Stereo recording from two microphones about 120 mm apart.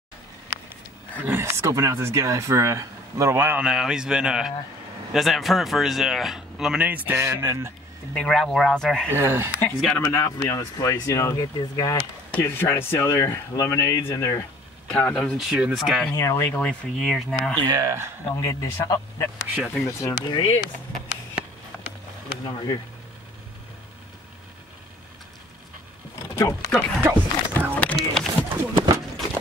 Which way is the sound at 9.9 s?
25° left (ahead or behind).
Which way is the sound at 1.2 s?
20° right (ahead or behind).